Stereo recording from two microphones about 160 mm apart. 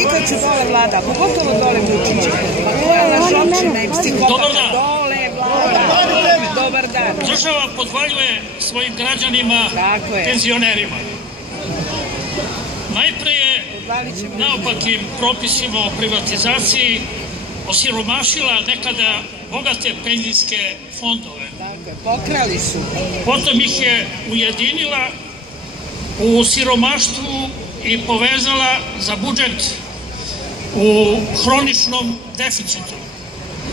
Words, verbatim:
Kad će dole vlada, pogotovo dole Vučić. Koja naš općina i psihopata, dole vlada. Dobar dan. Država podvaljuje svojim građanima, penzionerima. Najpre je naopakim propisima o privatizaciji osiromašila nekada bogate penzijske fondove. Pokrali su. Potom ih je ujedinila u siromaštvu i povezala za budžet u hroničnom deficitu.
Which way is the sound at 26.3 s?
5° right (ahead or behind).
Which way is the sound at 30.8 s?
Centre (ahead or behind).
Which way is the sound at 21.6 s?
55° right (ahead or behind).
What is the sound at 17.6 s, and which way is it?
A man's voice, 5° right (ahead or behind).